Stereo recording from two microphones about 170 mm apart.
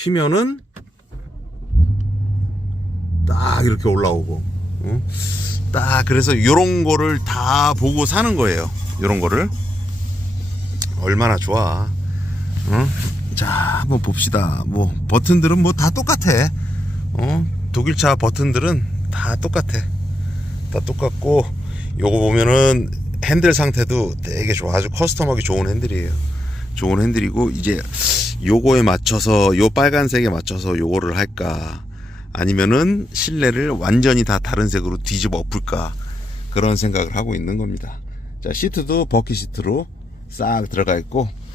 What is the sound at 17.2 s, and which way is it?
Speech, 5° left (ahead or behind).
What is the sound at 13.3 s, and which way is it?
Speech, 15° left (ahead or behind).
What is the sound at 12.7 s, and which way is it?
Speech, 5° right (ahead or behind).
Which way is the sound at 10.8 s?
20° right (ahead or behind).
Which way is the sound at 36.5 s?
35° left (ahead or behind).